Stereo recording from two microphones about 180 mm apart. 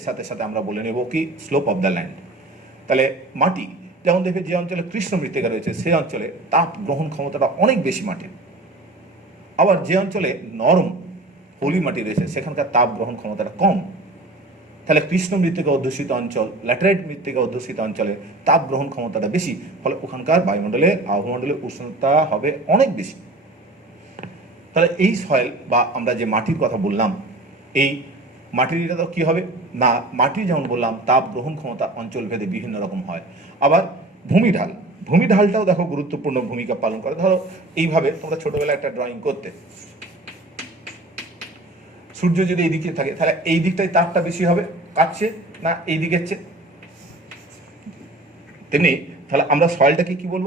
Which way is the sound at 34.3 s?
40° right (ahead or behind).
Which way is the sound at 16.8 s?
45° right (ahead or behind).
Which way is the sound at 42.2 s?
40° right (ahead or behind).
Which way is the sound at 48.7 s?
50° right (ahead or behind).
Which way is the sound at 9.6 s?
40° right (ahead or behind).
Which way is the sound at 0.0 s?
40° right (ahead or behind).